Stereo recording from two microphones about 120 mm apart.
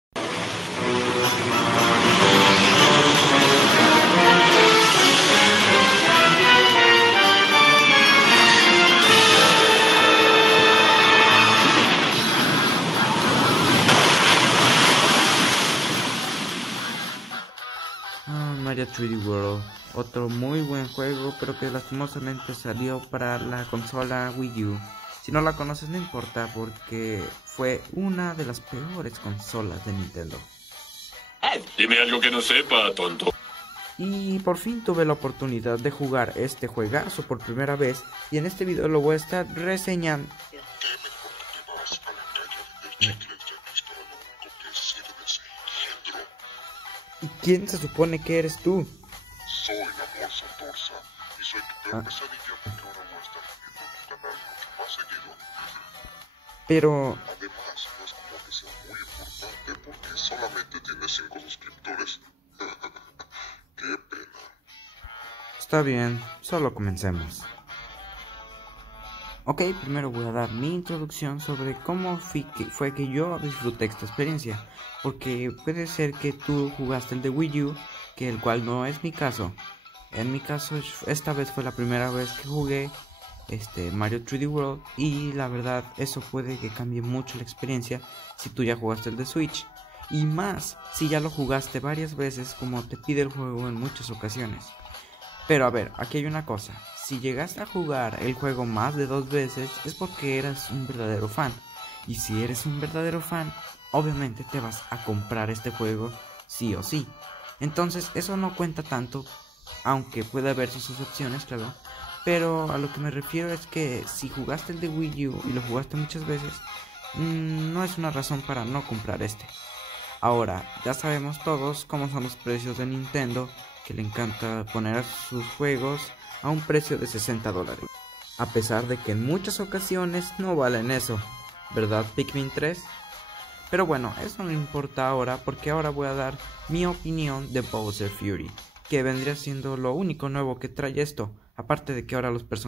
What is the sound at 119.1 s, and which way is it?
Speech, 5° left (ahead or behind).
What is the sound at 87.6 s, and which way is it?
Speech, 5° left (ahead or behind).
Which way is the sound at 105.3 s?
10° left (ahead or behind).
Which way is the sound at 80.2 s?
35° left (ahead or behind).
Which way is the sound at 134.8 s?
5° left (ahead or behind).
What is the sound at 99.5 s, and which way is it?
Speech, 40° left (ahead or behind).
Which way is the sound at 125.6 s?
5° left (ahead or behind).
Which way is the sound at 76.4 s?
40° left (ahead or behind).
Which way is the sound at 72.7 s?
15° left (ahead or behind).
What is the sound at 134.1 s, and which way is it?
Speech, 35° left (ahead or behind).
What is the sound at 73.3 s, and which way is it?
Speech, 40° left (ahead or behind).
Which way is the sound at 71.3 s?
35° left (ahead or behind).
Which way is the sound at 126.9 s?
40° left (ahead or behind).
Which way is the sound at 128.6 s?
30° left (ahead or behind).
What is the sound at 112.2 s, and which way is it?
Speech, 10° left (ahead or behind).